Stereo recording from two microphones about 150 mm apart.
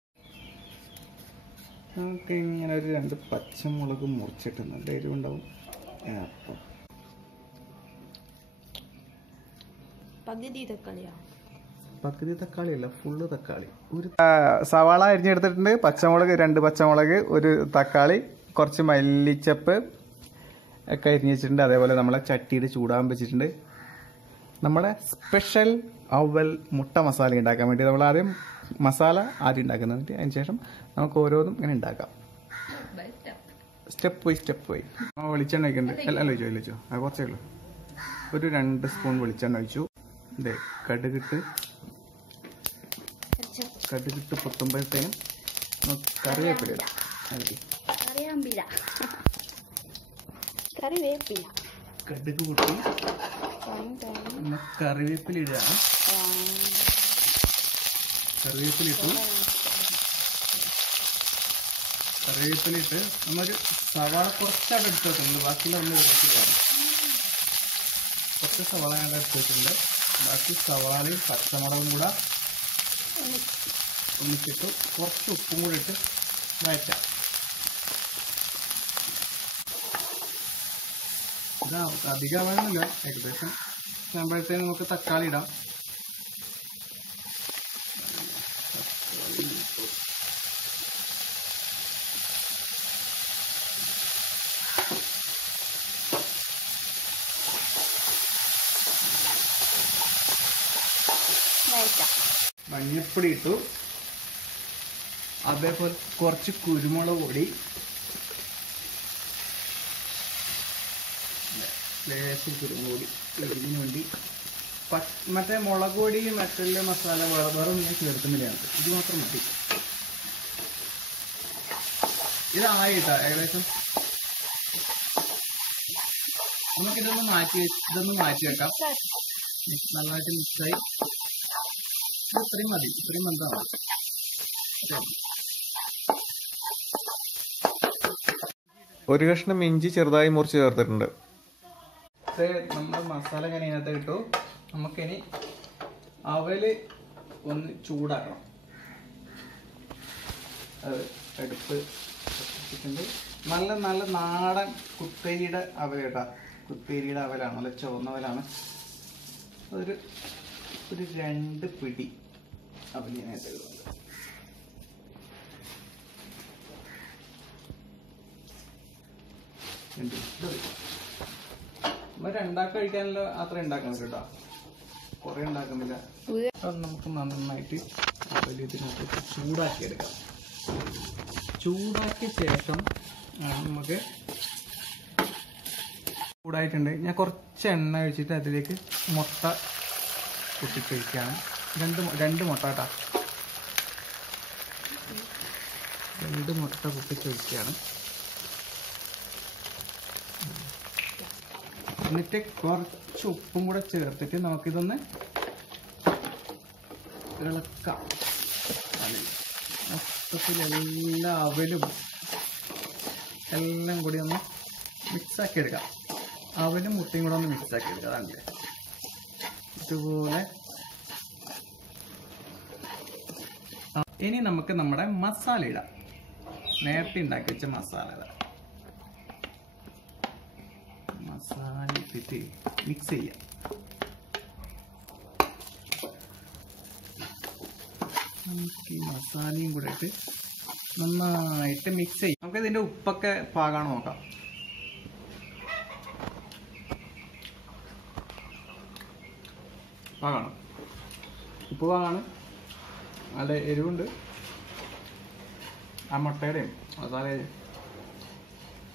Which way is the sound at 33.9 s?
30° right (ahead or behind).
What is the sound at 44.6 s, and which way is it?
Speech, 25° right (ahead or behind).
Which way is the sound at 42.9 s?
5° right (ahead or behind).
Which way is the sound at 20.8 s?
25° right (ahead or behind).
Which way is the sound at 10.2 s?
Centre (ahead or behind).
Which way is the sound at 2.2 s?
45° right (ahead or behind).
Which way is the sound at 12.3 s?
30° right (ahead or behind).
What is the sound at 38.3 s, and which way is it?
Speech, 20° right (ahead or behind).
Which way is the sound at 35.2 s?
20° right (ahead or behind).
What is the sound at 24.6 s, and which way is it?
Speech, 30° right (ahead or behind).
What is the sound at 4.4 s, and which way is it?
Speech, 45° right (ahead or behind).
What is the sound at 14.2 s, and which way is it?
Speech, 15° right (ahead or behind).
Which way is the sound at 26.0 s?
20° right (ahead or behind).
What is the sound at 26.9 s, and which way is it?
Speech, 30° right (ahead or behind).